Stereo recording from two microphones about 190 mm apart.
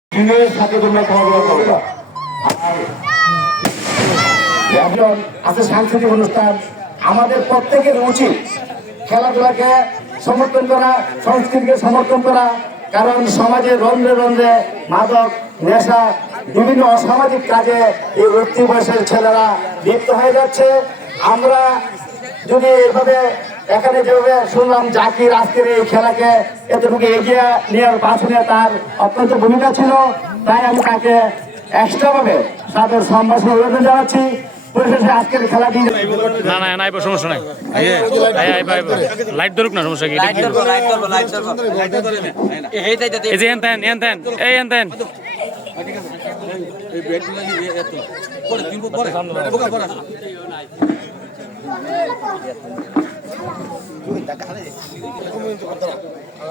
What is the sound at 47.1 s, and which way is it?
Speech, 20° left (ahead or behind).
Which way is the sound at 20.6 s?
35° left (ahead or behind).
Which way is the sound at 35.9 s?
65° left (ahead or behind).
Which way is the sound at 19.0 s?
25° left (ahead or behind).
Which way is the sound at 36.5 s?
5° right (ahead or behind).